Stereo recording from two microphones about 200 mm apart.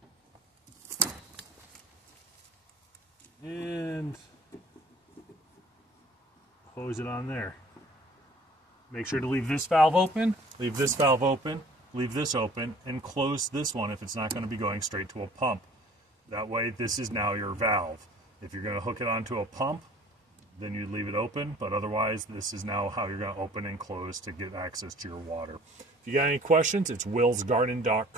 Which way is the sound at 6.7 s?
10° left (ahead or behind).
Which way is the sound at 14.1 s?
25° right (ahead or behind).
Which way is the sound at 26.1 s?
40° right (ahead or behind).